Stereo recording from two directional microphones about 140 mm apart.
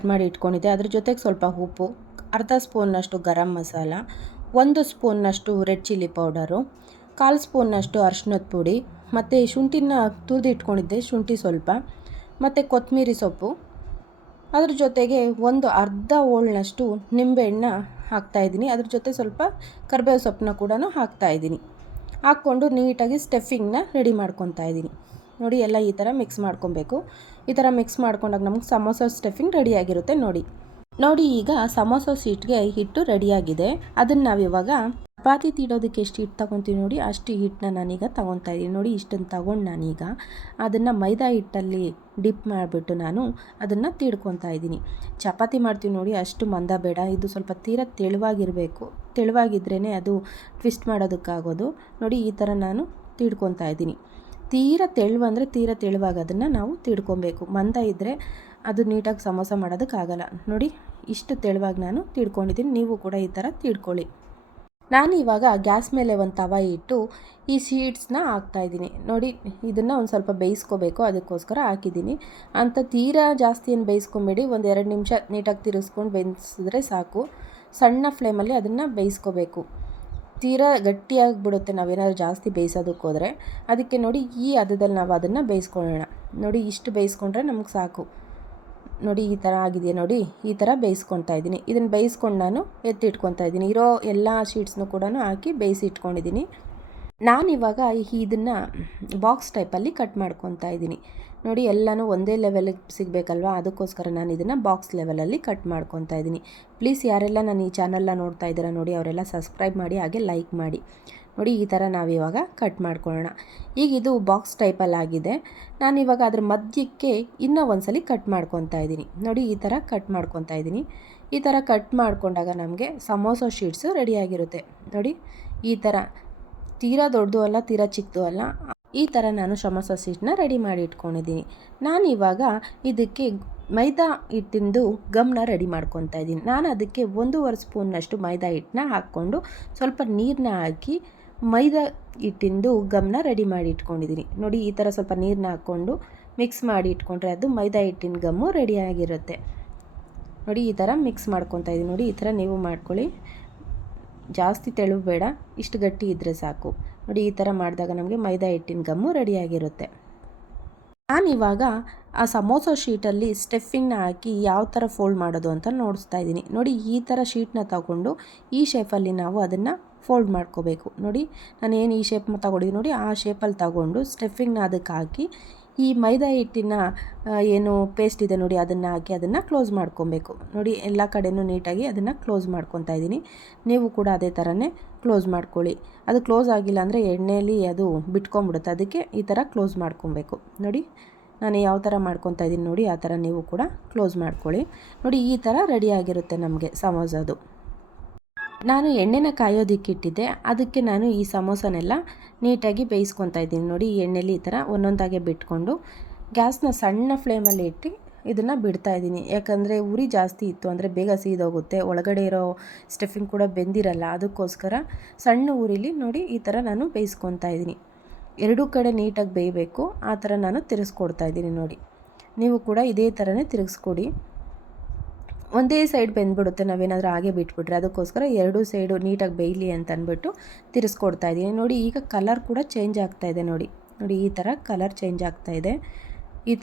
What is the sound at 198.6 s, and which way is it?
Speech, 30° right (ahead or behind).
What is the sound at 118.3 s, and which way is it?
A woman's voice, 30° right (ahead or behind).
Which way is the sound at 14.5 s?
35° right (ahead or behind).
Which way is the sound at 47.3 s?
25° right (ahead or behind).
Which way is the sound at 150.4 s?
25° right (ahead or behind).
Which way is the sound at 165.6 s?
25° right (ahead or behind).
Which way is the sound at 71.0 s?
30° right (ahead or behind).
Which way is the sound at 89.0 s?
30° right (ahead or behind).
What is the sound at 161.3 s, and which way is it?
A woman's voice, 30° right (ahead or behind).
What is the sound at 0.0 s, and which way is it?
A woman's voice, 40° right (ahead or behind).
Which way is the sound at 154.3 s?
25° right (ahead or behind).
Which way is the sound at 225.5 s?
20° right (ahead or behind).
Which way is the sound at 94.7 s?
30° right (ahead or behind).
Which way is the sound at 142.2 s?
20° right (ahead or behind).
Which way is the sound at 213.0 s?
20° right (ahead or behind).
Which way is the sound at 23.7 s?
40° right (ahead or behind).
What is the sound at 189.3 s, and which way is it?
Speech, 25° right (ahead or behind).